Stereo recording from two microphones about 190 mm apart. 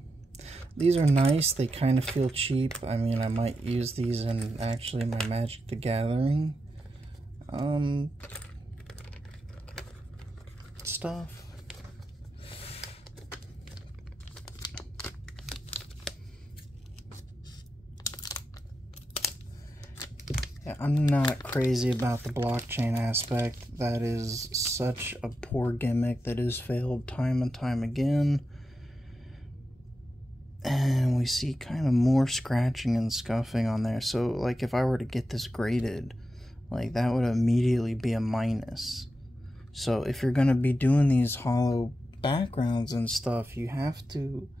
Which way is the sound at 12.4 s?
30° left (ahead or behind).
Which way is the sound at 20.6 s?
10° left (ahead or behind).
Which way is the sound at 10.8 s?
10° right (ahead or behind).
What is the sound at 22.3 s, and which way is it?
Speech, 10° right (ahead or behind).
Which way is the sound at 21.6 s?
Centre (ahead or behind).